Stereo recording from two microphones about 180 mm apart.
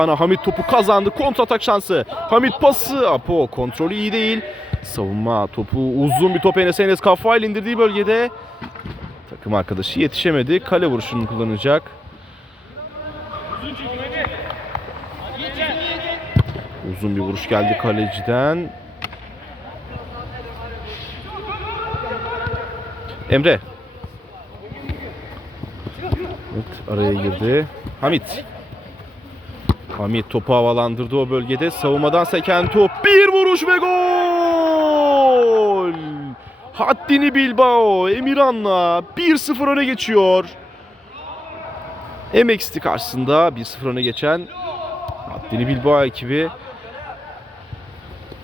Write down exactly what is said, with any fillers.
Hamit topu kazandı. Kontratak şansı. Hamit pası. Apo kontrolü iyi değil. Savunma topu uzun bir top. Enes Enes kafayla indirdiği bölgede takım arkadaşı yetişemedi. Kale vuruşunu kullanacak. Uzun bir vuruş geldi kaleciden. Emre. Evet, araya girdi. Hamit. Hamit topu havalandırdı o bölgede. Savunmadan seken top. Bir vuruş ve gol! Haddini Bilbao Emirhan'la bir sıfır öne geçiyor. M X'ti karşısında bir sıfır öne geçen Haddini Bilbao ekibi.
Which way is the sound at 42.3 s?
5° right (ahead or behind).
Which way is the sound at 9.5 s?
5° right (ahead or behind).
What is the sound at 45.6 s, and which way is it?
Speech, 5° right (ahead or behind).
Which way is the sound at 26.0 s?
40° left (ahead or behind).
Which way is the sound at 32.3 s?
5° right (ahead or behind).